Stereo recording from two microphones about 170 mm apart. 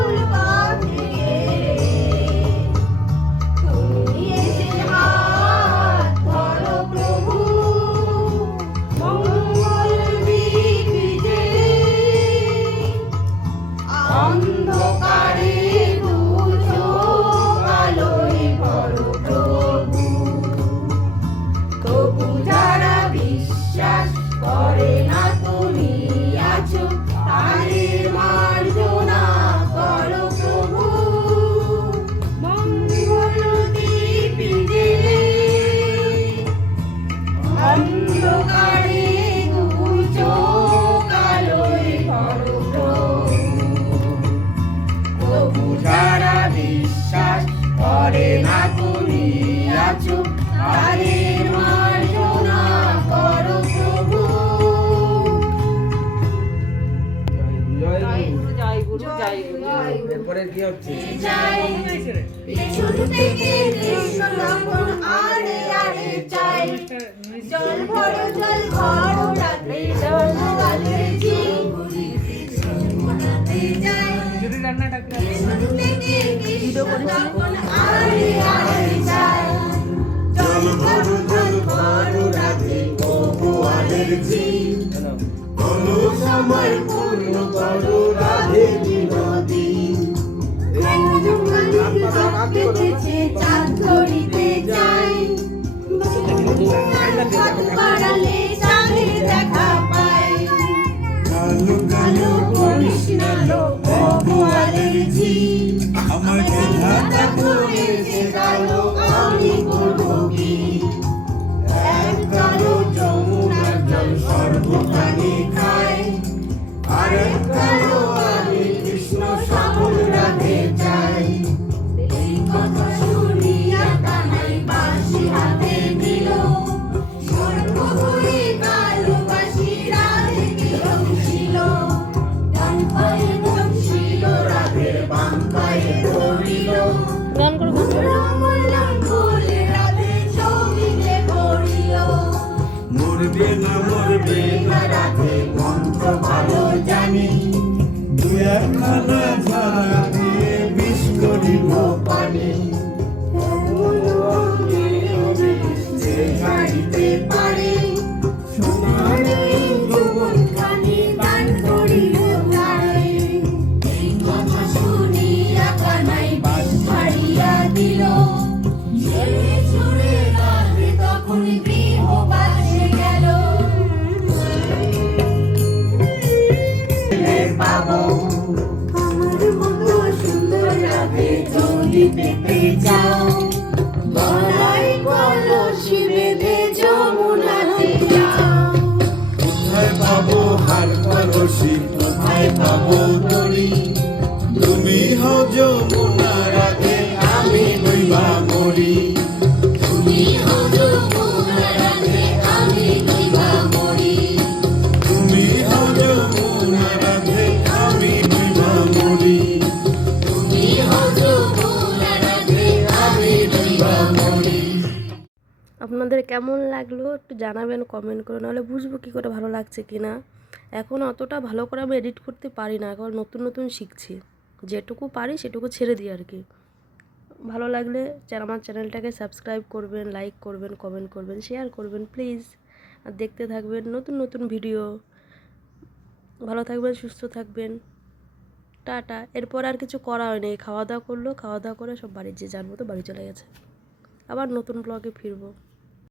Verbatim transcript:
এরপরে কি হচ্ছে শুরু থেকে কৃষ্ণ লঙ্ঘন আরে আরে চাই জল ভরো জল ভরো রাতে জল গালে জি যদি রান্নাটা শুরু থেকে কৃষ্ণ লঙ্ঘন আরে আরে চাই জল ভরো জল ভরো রাতে ও গালে জি কোনো সময় পূর্ণ করো রাধে বিনোদী চাঁদ ধরিতে যাই পাড়ালে চাঁদে দেখা পাই কালো কালো কৃষ্ণ ভগবানের ঝি আমাকে ধাতা করেছে কালো আমি করবো কি এক কালো যমুনার জল সর্বপ্রাণী খায় আর এক কালো আমি কৃষ্ণ সকল রাধে চাই এই কথা শুনিয়া কানাই বাঁশি হাতে নিল সর্ব হয়ে কালো বাঁশি রাধেকে রংশিল ডান পায়ে রংশিল রাধের বাম পায়ে ধরিল বলে রাধে ছবিতে পড়িল মরবে না মরবে না রাধে মন্ত্র ভালো জানি দু একখানা ঝাড়া দিয়ে বিষ করিব পানি ছাড়িতে পারে সোনার যৌবনখানি দান করিল তারে এই কথা শুনিয়া কানাই বাস ছাড়িয়া দিল ছেড়ে ছুড়ে রাধে তখন গৃহবাসে গেল পাবো আমার মতো সুন্দর রাধে যদি পেতে চাও গলায় কলসি বেঁধে যমুনাতে যাও কোথায় পাবো হার কলসি কোথায় পাবো দড়ি তুমি হও যমুনা রাধে আমি ডুইবা মরি তুমি হও যমুনা রাধে আমি ডুইবা মরি তুমি হও যমুনা রাধে আমি ডুইবা মরি তুমি হও যমুনা রাধে আমি ডুইবা মরি। আপনাদের কেমন লাগলো একটু জানাবেন কমেন্ট করে, নাহলে বুঝবো কী করে ভালো লাগছে কি না। এখন অতটা ভালো করে আমি এডিট করতে পারি না, এখন নতুন নতুন শিখছি, যেটুকু পারি সেটুকু ছেড়ে দিই আর কি। ভালো লাগলে আমার চ্যানেলটাকে সাবস্ক্রাইব করবেন, লাইক করবেন, কমেন্ট করবেন, শেয়ার করবেন প্লিজ, আর দেখতে থাকবেন নতুন নতুন ভিডিও। ভালো থাকবেন, সুস্থ থাকবেন, টাটা। এরপর আর কিছু করা হয়নি, খাওয়া দাওয়া করলো, খাওয়া দাওয়া করে সব বাড়ি যে যার মতো বাড়ি চলে গেছে। আবার নতুন ব্লগে ফিরবো।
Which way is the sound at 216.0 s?
10° right (ahead or behind).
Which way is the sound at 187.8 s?
30° right (ahead or behind).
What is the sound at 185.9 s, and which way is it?
Music, 25° right (ahead or behind).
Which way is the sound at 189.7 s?
30° right (ahead or behind).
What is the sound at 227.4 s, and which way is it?
A woman's voice, 5° right (ahead or behind).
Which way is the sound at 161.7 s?
75° right (ahead or behind).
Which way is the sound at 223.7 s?
10° right (ahead or behind).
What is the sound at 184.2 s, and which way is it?
Music, 30° right (ahead or behind).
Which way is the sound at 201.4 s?
30° right (ahead or behind).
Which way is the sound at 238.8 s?
5° right (ahead or behind).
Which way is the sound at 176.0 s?
50° left (ahead or behind).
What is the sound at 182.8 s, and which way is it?
Music, 75° right (ahead or behind).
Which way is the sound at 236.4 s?
5° right (ahead or behind).